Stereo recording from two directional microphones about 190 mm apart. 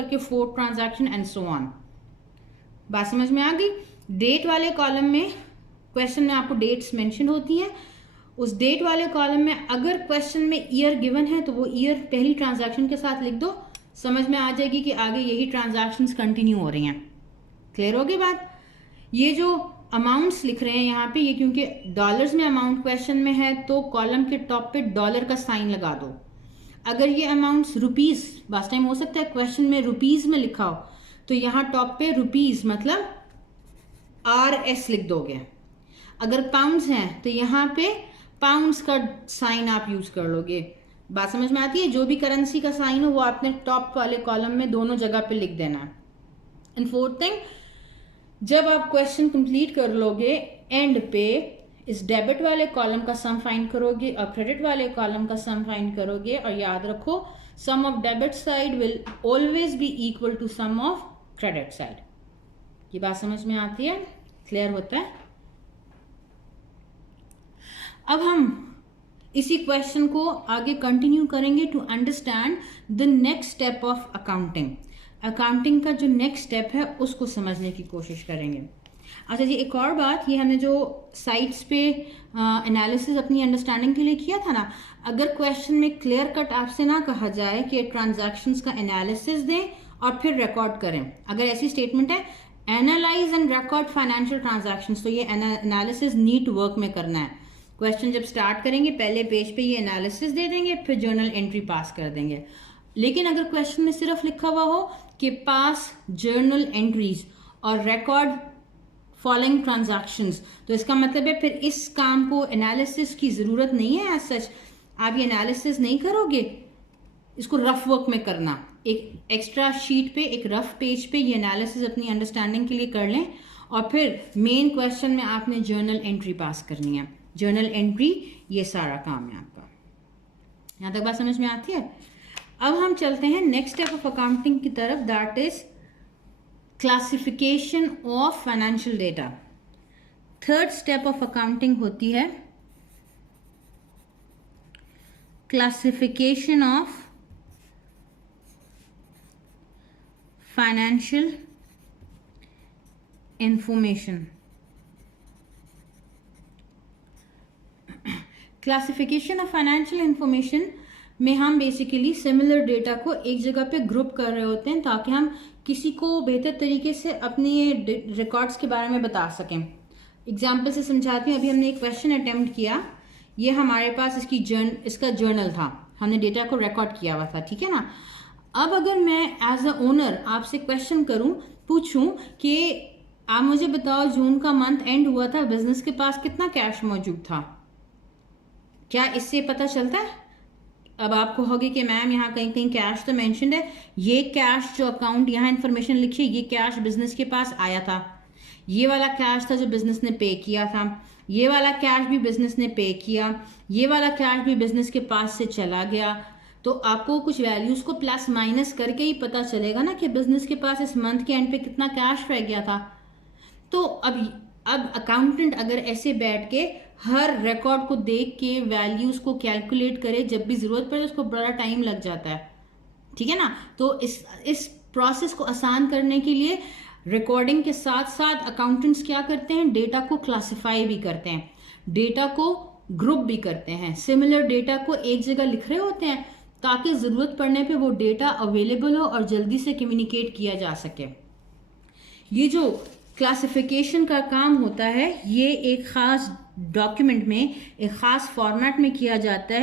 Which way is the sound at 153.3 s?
45° right (ahead or behind).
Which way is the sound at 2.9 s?
35° right (ahead or behind).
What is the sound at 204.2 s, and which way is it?
A woman's voice, 35° right (ahead or behind).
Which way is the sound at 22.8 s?
35° right (ahead or behind).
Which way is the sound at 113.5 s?
35° right (ahead or behind).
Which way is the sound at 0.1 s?
35° right (ahead or behind).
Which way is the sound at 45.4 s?
30° right (ahead or behind).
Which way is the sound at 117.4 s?
30° right (ahead or behind).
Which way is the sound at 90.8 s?
30° right (ahead or behind).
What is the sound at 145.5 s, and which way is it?
A woman's voice, 50° right (ahead or behind).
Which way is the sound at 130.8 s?
35° right (ahead or behind).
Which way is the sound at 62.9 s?
30° right (ahead or behind).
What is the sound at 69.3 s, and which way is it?
A woman's voice, 35° right (ahead or behind).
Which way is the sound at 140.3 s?
50° right (ahead or behind).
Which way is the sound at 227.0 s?
35° right (ahead or behind).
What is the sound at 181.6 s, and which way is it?
A woman's voice, 30° right (ahead or behind).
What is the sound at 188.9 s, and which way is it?
A woman's voice, 35° right (ahead or behind).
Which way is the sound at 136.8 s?
35° right (ahead or behind).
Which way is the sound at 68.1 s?
35° right (ahead or behind).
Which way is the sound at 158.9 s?
40° right (ahead or behind).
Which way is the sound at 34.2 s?
30° right (ahead or behind).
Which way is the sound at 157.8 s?
35° right (ahead or behind).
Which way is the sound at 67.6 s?
35° right (ahead or behind).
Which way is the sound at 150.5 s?
50° right (ahead or behind).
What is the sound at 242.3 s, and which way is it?
A woman's voice, 30° right (ahead or behind).